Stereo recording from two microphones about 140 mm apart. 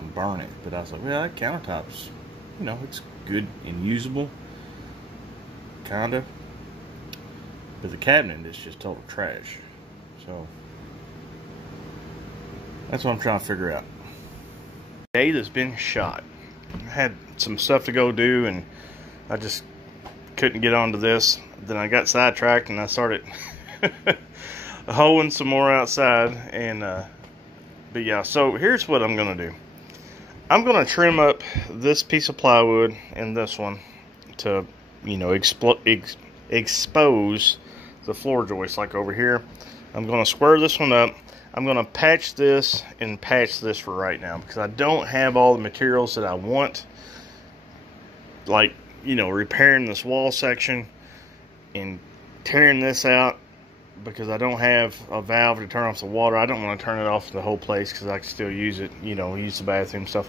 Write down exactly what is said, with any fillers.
and burn it. But I was like, well, that countertop's, you know, it's good and usable, kinda. But the cabinet is just total trash. So that's what I'm trying to figure out. Gate has been shot. I had some stuff to go do, and I just couldn't get onto this. Then I got sidetracked, and I started hoeing some more outside. And uh, but yeah, so here's what I'm gonna do. I'm gonna trim up this piece of plywood and this one to, you know, expl ex expose the floor joist, like over here. I'm gonna square this one up. I'm gonna patch this and patch this for right now, because I don't have all the materials that I want, like, you know, repairing this wall section and tearing this out, because I don't have a valve to turn off the water. I don't want to turn it off the whole place, because I can still use it, you know, use the bathroom, stuff like that.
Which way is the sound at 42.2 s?
25° right (ahead or behind).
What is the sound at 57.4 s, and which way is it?
Speech, 25° right (ahead or behind).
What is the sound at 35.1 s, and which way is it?
Speech, 25° right (ahead or behind).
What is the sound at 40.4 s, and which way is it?
Speech, 15° right (ahead or behind).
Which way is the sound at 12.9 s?
35° right (ahead or behind).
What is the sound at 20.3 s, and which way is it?
Speech, 20° right (ahead or behind).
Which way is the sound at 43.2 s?
5° right (ahead or behind).